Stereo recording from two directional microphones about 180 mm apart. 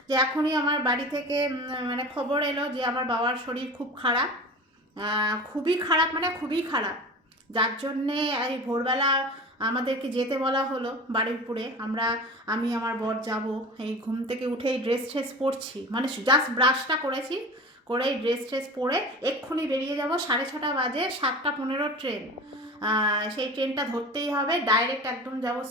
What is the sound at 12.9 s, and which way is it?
A woman's voice, 25° right (ahead or behind).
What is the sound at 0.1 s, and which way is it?
A woman's voice, 20° right (ahead or behind).